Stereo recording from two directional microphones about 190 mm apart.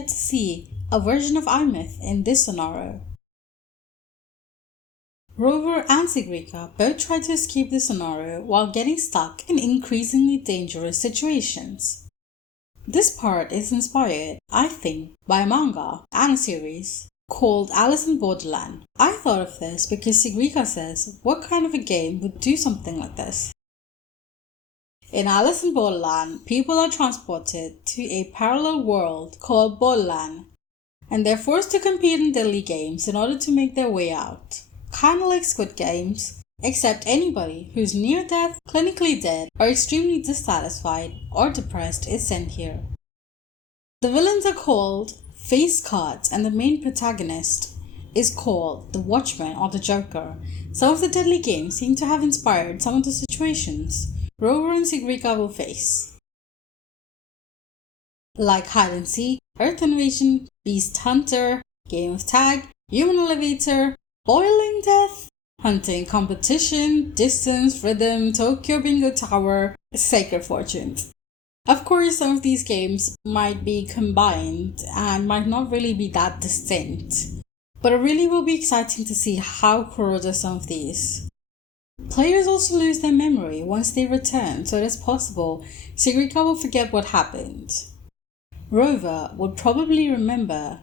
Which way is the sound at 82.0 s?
45° left (ahead or behind).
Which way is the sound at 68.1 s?
40° left (ahead or behind).